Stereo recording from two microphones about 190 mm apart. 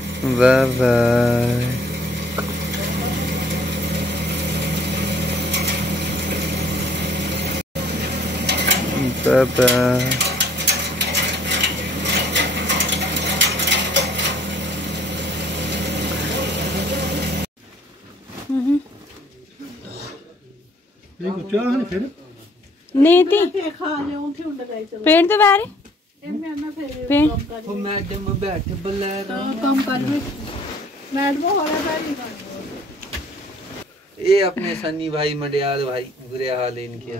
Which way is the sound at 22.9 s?
10° left (ahead or behind).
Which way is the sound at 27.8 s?
30° right (ahead or behind).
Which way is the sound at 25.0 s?
10° left (ahead or behind).